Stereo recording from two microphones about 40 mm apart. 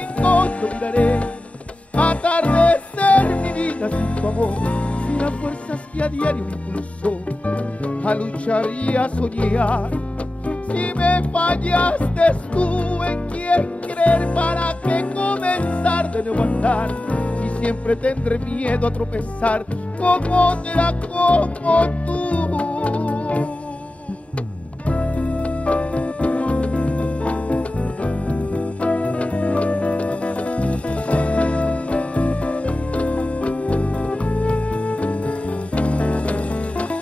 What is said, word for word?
no te olvidaré. Atardecer mi vida sin tu amor, sin las fuerzas que a diario me impulsó a luchar y a soñar. Si me fallaste tú, en quién creer, para qué comenzar de nuevo a andar. Y siempre tendré miedo a tropezar con otra como tú.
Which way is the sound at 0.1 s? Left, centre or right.
Left.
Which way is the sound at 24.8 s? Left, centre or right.
Left.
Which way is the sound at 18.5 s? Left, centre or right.
Left.